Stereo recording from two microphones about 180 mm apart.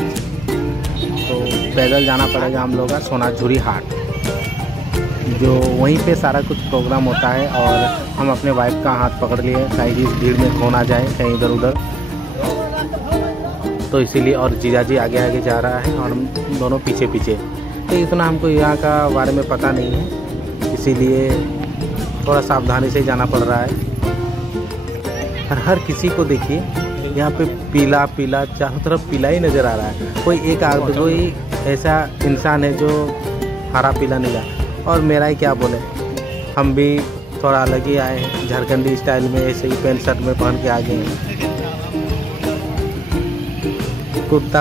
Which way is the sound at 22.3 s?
15° right (ahead or behind).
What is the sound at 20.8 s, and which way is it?
Speech, 15° right (ahead or behind).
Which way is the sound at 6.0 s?
15° right (ahead or behind).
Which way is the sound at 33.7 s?
10° right (ahead or behind).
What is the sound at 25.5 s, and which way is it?
Speech, 10° right (ahead or behind).